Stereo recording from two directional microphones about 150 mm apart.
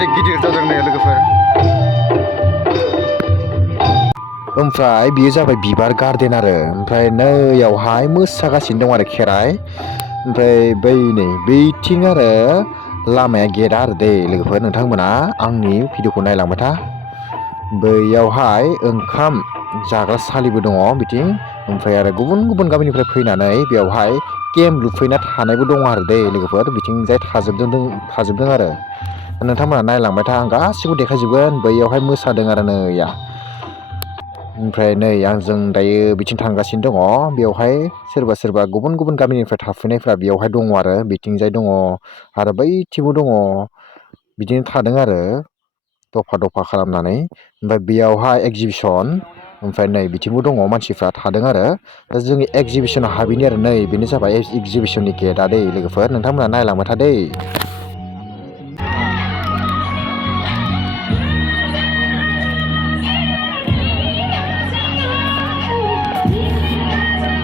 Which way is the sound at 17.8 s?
45° left (ahead or behind).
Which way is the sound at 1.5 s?
65° right (ahead or behind).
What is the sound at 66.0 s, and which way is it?
Music, 15° right (ahead or behind).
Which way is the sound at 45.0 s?
45° left (ahead or behind).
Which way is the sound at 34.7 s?
45° left (ahead or behind).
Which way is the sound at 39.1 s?
45° left (ahead or behind).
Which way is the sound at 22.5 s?
45° left (ahead or behind).